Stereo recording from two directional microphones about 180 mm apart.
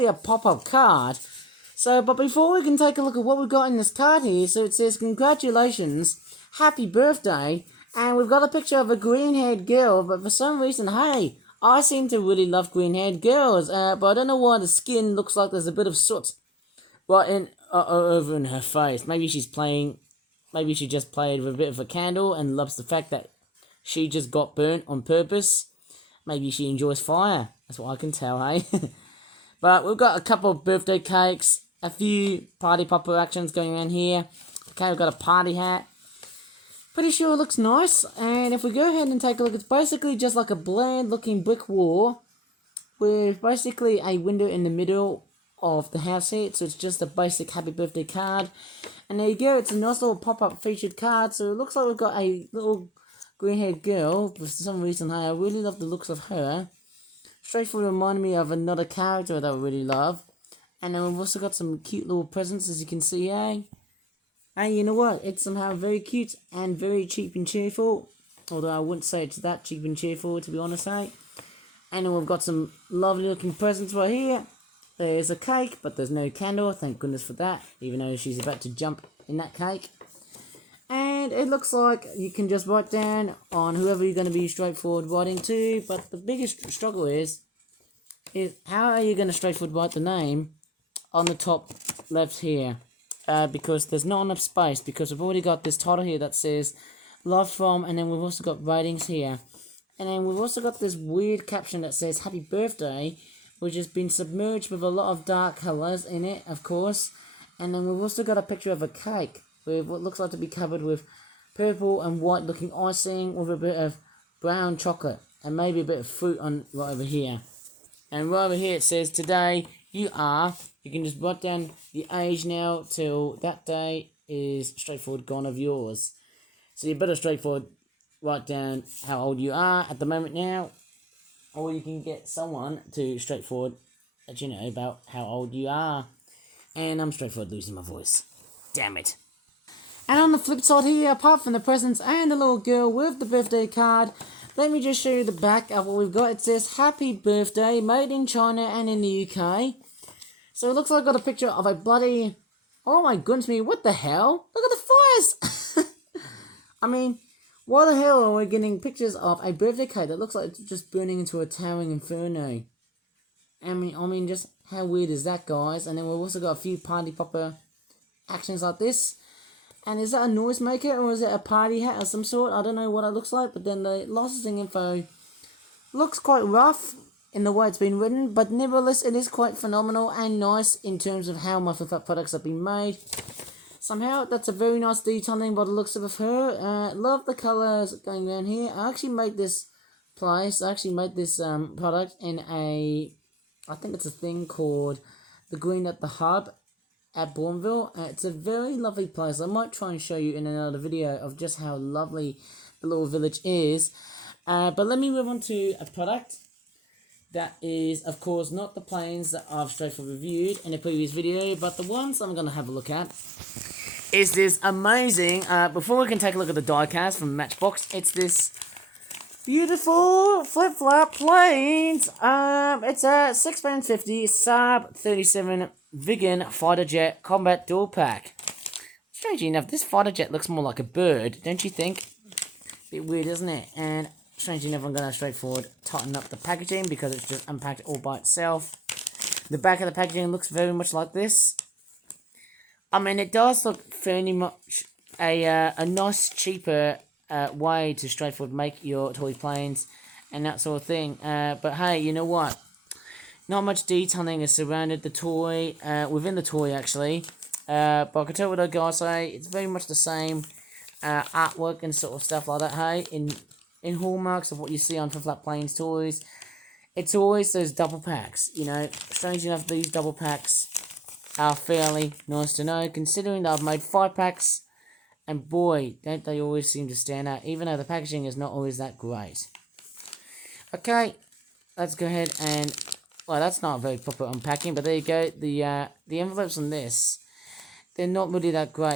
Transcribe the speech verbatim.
a pop-up card. So, but before we can take a look at what we've got in this card here, so it says, congratulations, happy birthday, and we've got a picture of a green-haired girl, but for some reason, hey, I seem to really love green-haired girls, uh, but I don't know why the skin looks like there's a bit of soot right in, uh, over in her face. Maybe she's playing, maybe she just played with a bit of a candle and loves the fact that she just got burnt on purpose. Maybe she enjoys fire, that's what I can tell, hey? But we've got a couple of birthday cakes, a few party popper actions going on here. Okay, we've got a party hat. Pretty sure it looks nice. And if we go ahead and take a look, it's basically just like a bland looking brick wall with basically a window in the middle of the house here. So it's just a basic happy birthday card. And there you go, it's a nice little pop-up featured card. So it looks like we've got a little green-haired girl. For some reason, hey, I really love the looks of her. Straightforward reminded me of another character that I really love. And then we've also got some cute little presents, as you can see, eh? And you know what? It's somehow very cute and very cheap and cheerful. Although I wouldn't say it's that cheap and cheerful, to be honest, eh? And then we've got some lovely looking presents right here. There's a cake, but there's no candle. Thank goodness for that. Even though she's about to jump in that cake. And it looks like you can just write down on whoever you're going to be straightforward writing to. But the biggest struggle is, is how are you going to straightforward write the name on the top left here? Uh, because there's not enough space, because we've already got this title here that says love from, and then we've also got ratings here. And then we've also got this weird caption that says happy birthday, which has been submerged with a lot of dark colours in it, of course. And then we've also got a picture of a cake with what looks like to be covered with purple and white looking icing with a bit of brown chocolate and maybe a bit of fruit on right over here. And right over here it says today you are, you can just write down the age now till that day is straightforward gone of yours. So you better straightforward write down how old you are at the moment now, or you can get someone to straightforward let you know about how old you are. And I'm straightforward losing my voice. Damn it. And on the flip side here, apart from the presents and the little girl with the birthday card, let me just show you the back of what we've got. It says happy birthday, made in China and in the U K. So it looks like I've got a picture of a bloody, oh my goodness me, what the hell? Look at the fires! I mean, why the hell are we getting pictures of a birthday cake that looks like it's just burning into a towering inferno? I mean, I mean, just how weird is that, guys? And then we've also got a few party popper actions like this. And is that a noisemaker or is it a party hat of some sort? I don't know what it looks like, but then the licensing info looks quite rough in the way it's been written, but nevertheless it is quite phenomenal and nice in terms of how my Flip Up products have been made. Somehow that's a very nice detailing by the looks of her. Uh, love the colours going down here. I actually made this place, I actually made this um, product in a, I think it's a thing called the Green at the Hub at Bourneville. Uh, it's a very lovely place. I might try and show you in another video of just how lovely the little village is. Uh, but let me move on to a product that is, of course, not the planes that I've straightforward reviewed in a previous video, but the ones I'm going to have a look at is this amazing, uh, before we can take a look at the diecast from Matchbox, it's this beautiful flip-flop planes. Um, it's a six pound fifty Saab thirty-seven Viggen fighter jet combat dual pack. Strangely enough, this fighter jet looks more like a bird, don't you think? Bit weird, isn't it? And strangely enough, I'm going to straightforward tighten up the packaging because it's just unpacked all by itself. The back of the packaging looks very much like this. I mean, it does look fairly much a uh, a nice, cheaper uh, way to straightforward make your toy planes and that sort of thing. Uh, but hey, you know what? Not much detailing has surrounded the toy, uh, within the toy actually. Uh, but I can tell what I gotta say, it's very much the same uh, artwork and sort of stuff like that, hey? In in hallmarks of what you see on Flip Flop Planes toys. It's always those double packs, you know. Strangely enough, these double packs are fairly nice to know, considering that I've made five packs, and boy, don't they always seem to stand out, even though the packaging is not always that great. Okay, let's go ahead and, well, that's not very proper unpacking, but there you go, the, uh, the envelopes on this, they're not really that great.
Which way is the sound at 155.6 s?
25° left (ahead or behind).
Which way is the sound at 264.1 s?
15° left (ahead or behind).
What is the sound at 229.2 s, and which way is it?
Speech, 5° left (ahead or behind).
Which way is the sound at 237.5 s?
15° left (ahead or behind).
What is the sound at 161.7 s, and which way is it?
Speech, 55° left (ahead or behind).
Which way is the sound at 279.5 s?
30° left (ahead or behind).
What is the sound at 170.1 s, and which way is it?
Speech, 30° left (ahead or behind).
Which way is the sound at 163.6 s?
25° left (ahead or behind).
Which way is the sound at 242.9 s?
10° left (ahead or behind).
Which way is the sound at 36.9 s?
30° left (ahead or behind).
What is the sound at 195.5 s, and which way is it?
Speech, 30° left (ahead or behind).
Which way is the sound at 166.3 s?
25° left (ahead or behind).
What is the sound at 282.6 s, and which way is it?
Crumpling, 25° left (ahead or behind).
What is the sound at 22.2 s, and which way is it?
Speech, 30° left (ahead or behind).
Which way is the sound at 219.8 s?
20° left (ahead or behind).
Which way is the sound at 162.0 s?
30° left (ahead or behind).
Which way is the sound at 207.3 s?
30° left (ahead or behind).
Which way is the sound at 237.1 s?
30° left (ahead or behind).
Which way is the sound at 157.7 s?
25° left (ahead or behind).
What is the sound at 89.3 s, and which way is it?
Speech, 40° left (ahead or behind).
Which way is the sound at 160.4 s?
30° left (ahead or behind).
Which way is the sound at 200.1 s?
30° left (ahead or behind).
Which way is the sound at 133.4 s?
30° left (ahead or behind).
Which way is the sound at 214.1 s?
10° left (ahead or behind).